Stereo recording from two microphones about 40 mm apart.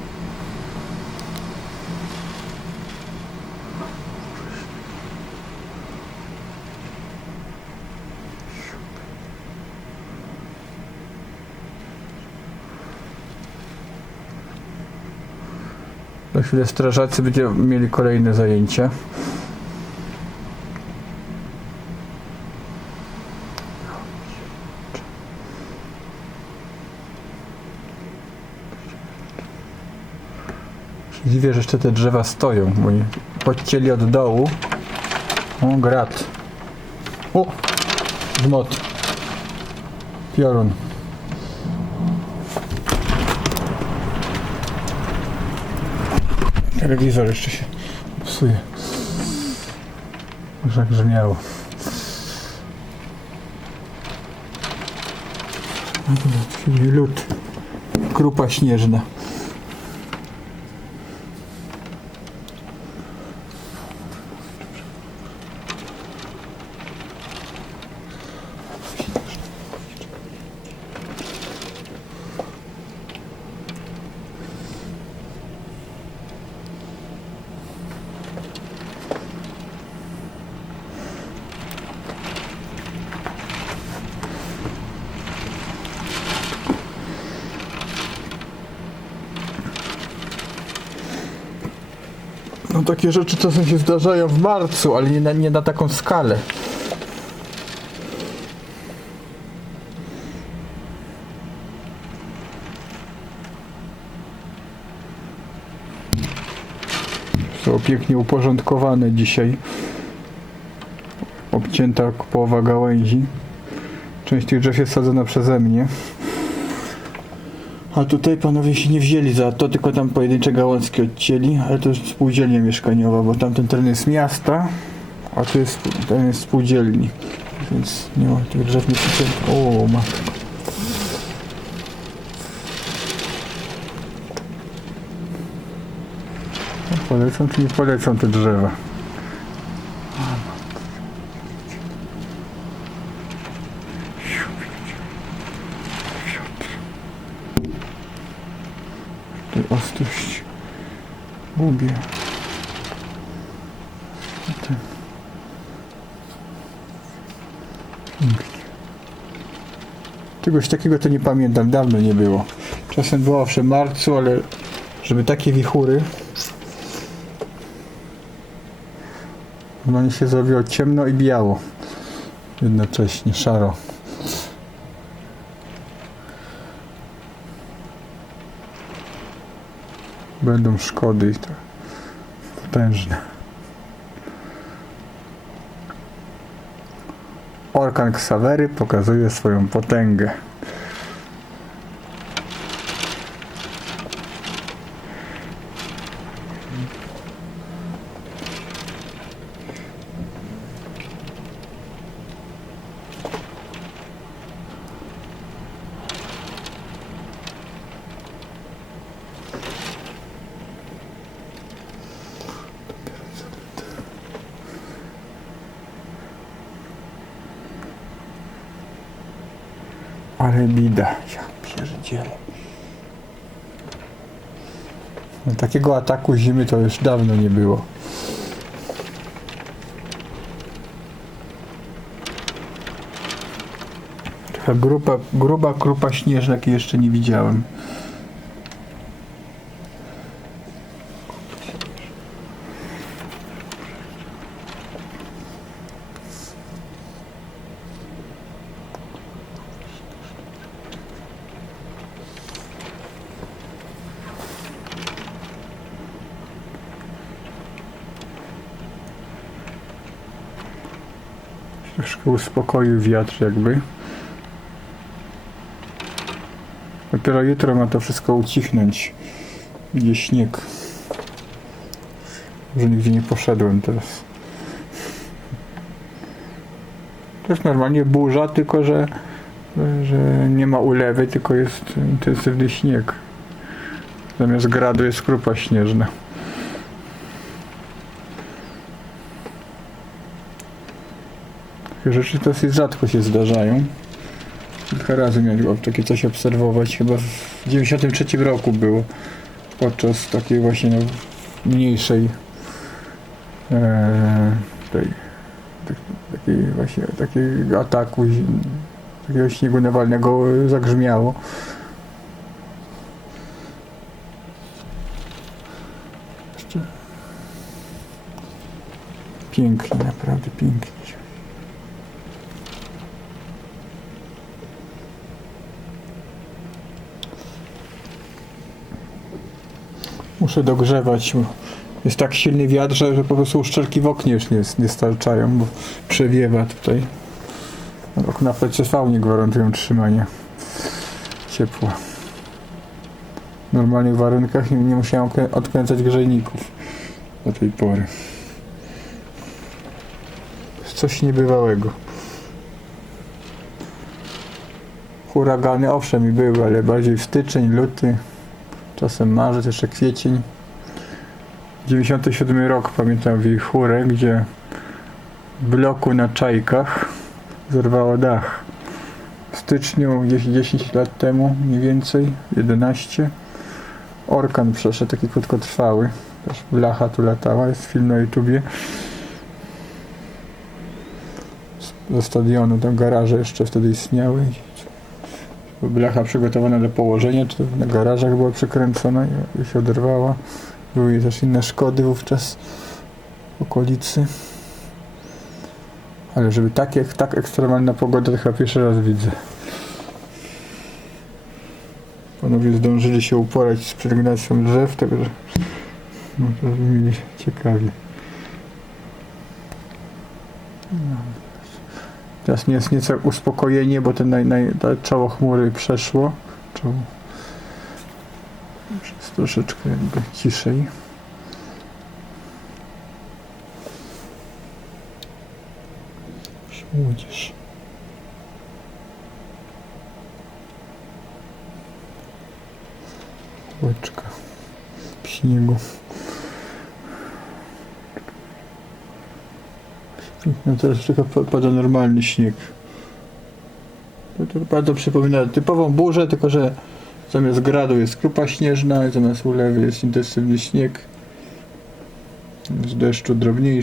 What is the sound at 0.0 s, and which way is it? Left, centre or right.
Vehicle, centre.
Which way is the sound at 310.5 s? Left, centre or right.
Centre.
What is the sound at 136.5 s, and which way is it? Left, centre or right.
Speech, centre.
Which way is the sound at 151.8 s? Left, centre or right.
Centre.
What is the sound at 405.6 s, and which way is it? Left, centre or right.
Music, centre.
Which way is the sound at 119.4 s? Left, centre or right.
Centre.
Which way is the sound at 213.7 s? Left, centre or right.
Centre.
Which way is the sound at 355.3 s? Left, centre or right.
Centre.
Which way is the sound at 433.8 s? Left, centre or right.
Centre.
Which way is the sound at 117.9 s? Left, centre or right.
Centre.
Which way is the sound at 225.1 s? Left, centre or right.
Centre.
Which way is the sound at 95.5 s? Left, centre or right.
Centre.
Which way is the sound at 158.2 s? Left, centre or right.
Centre.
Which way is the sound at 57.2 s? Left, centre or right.
Centre.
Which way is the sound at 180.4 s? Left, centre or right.
Centre.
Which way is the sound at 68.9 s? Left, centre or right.
Centre.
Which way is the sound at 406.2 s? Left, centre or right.
Centre.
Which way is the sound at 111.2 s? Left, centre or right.
Centre.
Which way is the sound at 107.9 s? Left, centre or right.
Centre.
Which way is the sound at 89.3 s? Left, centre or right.
Centre.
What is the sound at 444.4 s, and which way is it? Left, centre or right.
Speech, centre.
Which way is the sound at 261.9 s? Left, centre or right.
Centre.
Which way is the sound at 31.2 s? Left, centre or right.
Centre.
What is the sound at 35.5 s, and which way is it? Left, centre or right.
Speech, centre.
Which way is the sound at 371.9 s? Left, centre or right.
Centre.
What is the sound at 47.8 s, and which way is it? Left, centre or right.
Roaring cats, centre.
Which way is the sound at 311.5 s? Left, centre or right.
Centre.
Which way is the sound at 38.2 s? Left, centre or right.
Centre.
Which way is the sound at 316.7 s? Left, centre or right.
Centre.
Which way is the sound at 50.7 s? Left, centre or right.
Centre.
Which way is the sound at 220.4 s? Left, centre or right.
Centre.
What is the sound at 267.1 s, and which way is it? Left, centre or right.
Speech, centre.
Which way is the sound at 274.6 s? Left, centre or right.
Centre.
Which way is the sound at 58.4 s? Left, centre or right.
Centre.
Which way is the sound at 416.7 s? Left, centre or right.
Centre.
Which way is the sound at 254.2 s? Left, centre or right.
Centre.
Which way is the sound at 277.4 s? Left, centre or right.
Centre.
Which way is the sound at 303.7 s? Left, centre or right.
Centre.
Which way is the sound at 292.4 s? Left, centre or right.
Centre.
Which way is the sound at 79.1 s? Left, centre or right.
Centre.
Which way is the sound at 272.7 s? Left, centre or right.
Centre.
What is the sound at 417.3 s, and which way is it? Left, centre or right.
Gasp, centre.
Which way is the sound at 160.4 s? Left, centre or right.
Centre.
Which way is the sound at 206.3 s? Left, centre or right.
Centre.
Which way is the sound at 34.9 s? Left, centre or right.
Centre.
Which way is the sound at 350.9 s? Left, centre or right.
Centre.